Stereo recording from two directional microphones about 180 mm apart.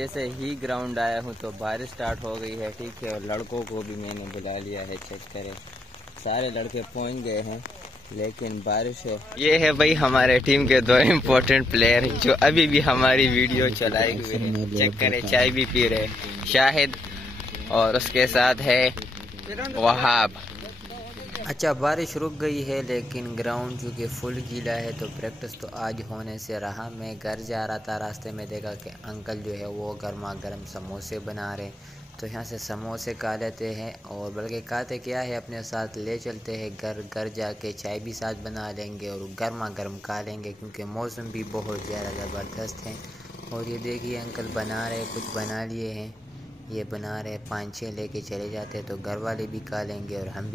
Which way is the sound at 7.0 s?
70° left (ahead or behind).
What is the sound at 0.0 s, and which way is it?
Speech, centre (ahead or behind).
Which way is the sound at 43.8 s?
Centre (ahead or behind).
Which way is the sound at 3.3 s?
20° left (ahead or behind).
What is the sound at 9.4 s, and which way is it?
Speech, centre (ahead or behind).